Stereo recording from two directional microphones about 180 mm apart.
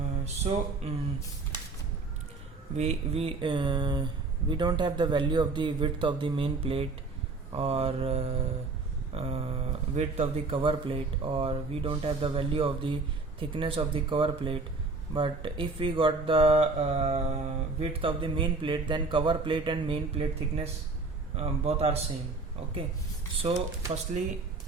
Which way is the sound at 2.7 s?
35° right (ahead or behind).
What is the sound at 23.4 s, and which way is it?
Speech, 35° right (ahead or behind).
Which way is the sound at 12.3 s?
30° right (ahead or behind).